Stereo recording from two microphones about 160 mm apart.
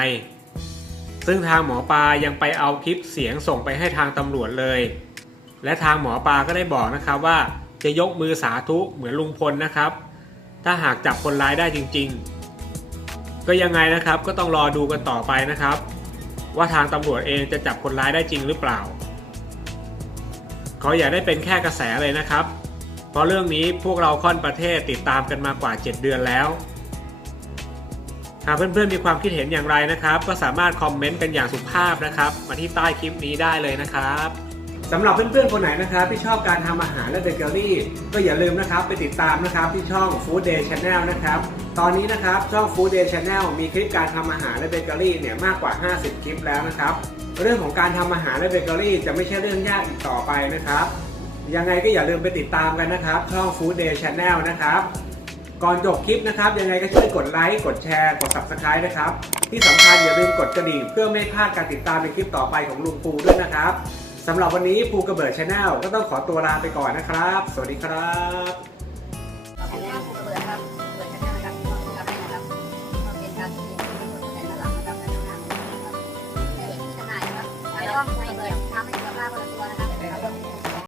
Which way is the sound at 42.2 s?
15° left (ahead or behind).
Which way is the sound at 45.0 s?
15° left (ahead or behind).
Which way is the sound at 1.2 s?
Centre (ahead or behind).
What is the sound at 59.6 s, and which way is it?
Speech, centre (ahead or behind).